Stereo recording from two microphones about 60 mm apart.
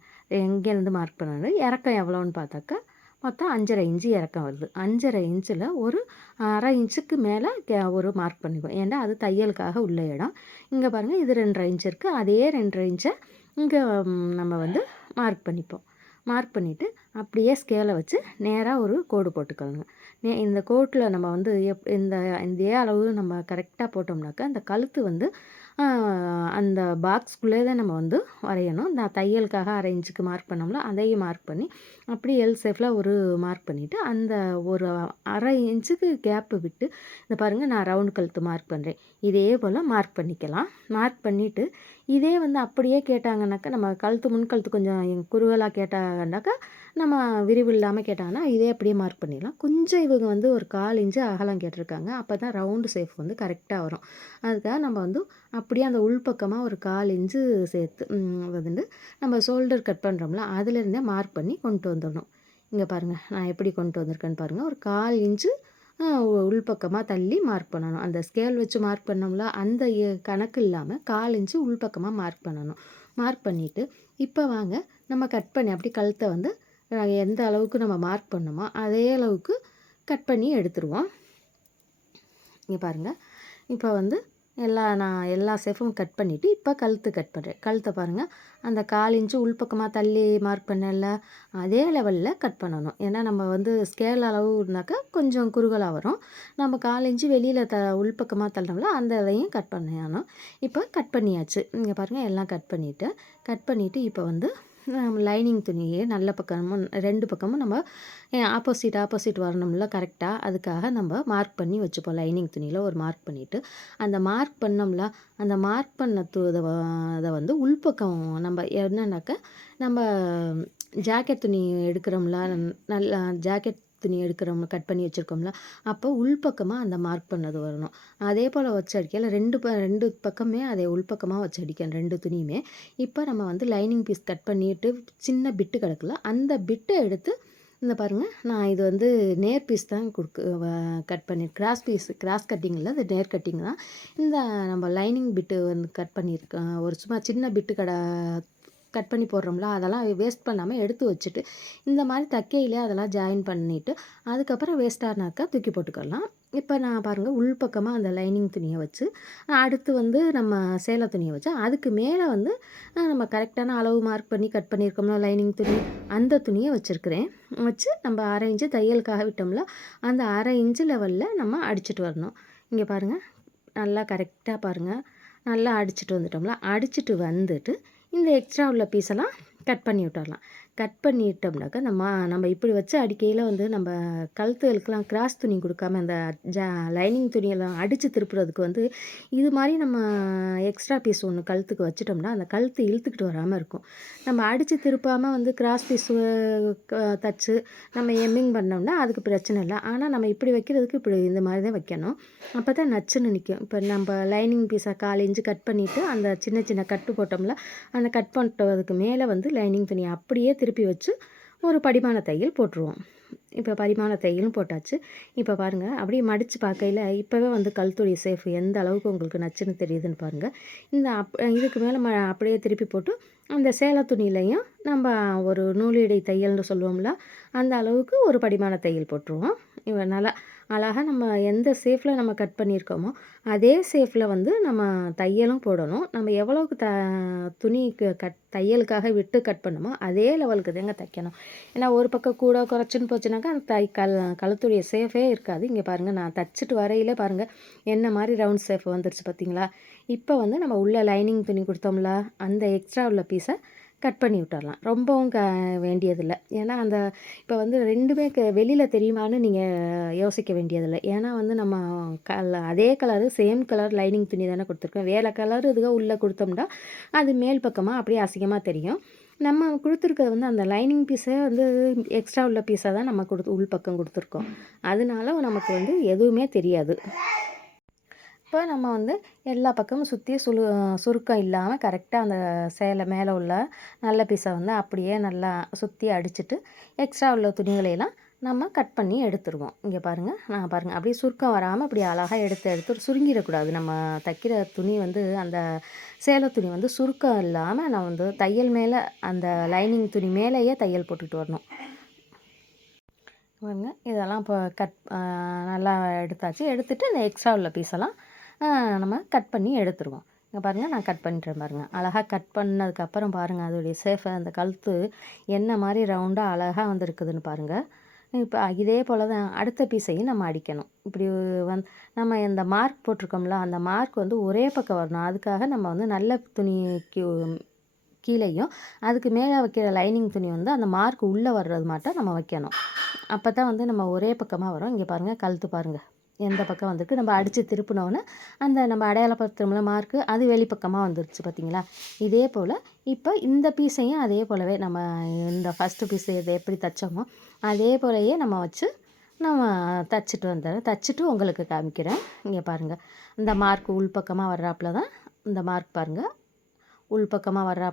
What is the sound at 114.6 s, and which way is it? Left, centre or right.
Speech, left.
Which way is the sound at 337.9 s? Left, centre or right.
Left.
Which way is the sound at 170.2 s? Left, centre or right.
Left.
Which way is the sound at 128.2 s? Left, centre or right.
Left.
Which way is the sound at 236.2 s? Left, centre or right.
Left.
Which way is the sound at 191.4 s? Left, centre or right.
Left.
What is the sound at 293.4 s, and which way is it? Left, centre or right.
A woman's voice, left.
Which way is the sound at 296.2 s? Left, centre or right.
Left.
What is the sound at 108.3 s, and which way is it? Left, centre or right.
A woman's voice, left.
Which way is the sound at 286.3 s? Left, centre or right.
Left.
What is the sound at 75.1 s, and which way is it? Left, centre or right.
Speech, left.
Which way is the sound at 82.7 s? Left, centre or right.
Left.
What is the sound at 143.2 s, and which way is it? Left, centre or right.
Speech, left.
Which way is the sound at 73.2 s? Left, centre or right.
Left.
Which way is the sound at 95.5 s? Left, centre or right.
Left.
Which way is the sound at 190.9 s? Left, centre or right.
Left.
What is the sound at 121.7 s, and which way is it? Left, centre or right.
Speech, left.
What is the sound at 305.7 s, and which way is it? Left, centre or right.
Speech, left.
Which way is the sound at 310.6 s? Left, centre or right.
Left.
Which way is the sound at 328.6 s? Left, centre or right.
Left.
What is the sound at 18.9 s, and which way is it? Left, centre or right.
A woman's voice, left.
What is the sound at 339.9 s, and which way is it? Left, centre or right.
A woman's voice, left.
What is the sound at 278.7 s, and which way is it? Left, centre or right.
Speech, left.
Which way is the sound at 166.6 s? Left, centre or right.
Left.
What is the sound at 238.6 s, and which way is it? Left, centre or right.
Speech, left.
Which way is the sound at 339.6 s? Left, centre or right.
Left.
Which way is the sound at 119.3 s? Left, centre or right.
Left.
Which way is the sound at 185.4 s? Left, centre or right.
Left.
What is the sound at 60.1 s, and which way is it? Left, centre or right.
Speech, left.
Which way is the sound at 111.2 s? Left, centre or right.
Left.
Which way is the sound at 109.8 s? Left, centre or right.
Left.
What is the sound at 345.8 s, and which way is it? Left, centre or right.
A woman's voice, left.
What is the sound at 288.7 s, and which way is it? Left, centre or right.
Speech, left.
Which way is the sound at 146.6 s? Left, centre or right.
Left.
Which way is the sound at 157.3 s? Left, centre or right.
Left.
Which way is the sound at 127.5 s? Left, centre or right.
Left.